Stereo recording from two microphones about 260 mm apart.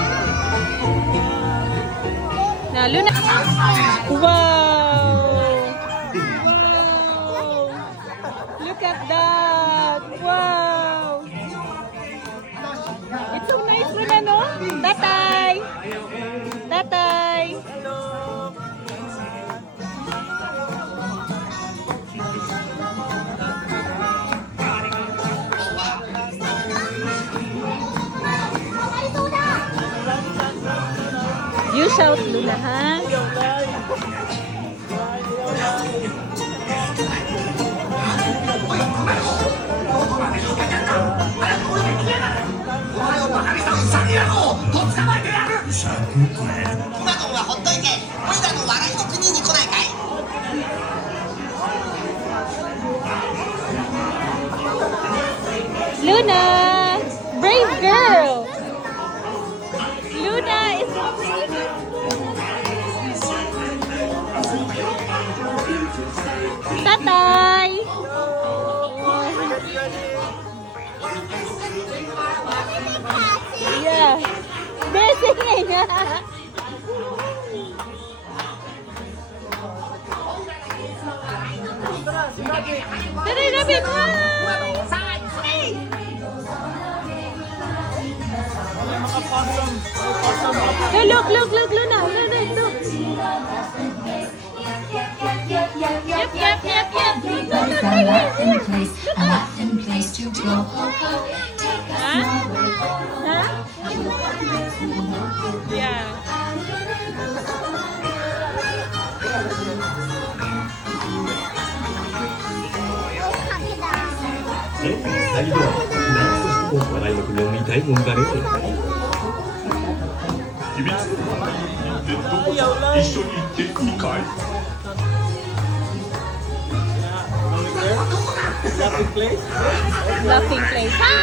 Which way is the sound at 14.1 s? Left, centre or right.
Centre.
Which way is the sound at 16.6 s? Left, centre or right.
Centre.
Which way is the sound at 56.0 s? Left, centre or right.
Centre.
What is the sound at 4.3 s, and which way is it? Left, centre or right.
Speech, centre.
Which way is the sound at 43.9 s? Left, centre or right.
Centre.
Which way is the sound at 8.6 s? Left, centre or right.
Centre.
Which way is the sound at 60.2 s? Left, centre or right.
Centre.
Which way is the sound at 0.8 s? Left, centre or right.
Centre.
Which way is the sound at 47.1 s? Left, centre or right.
Centre.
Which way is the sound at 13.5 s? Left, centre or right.
Right.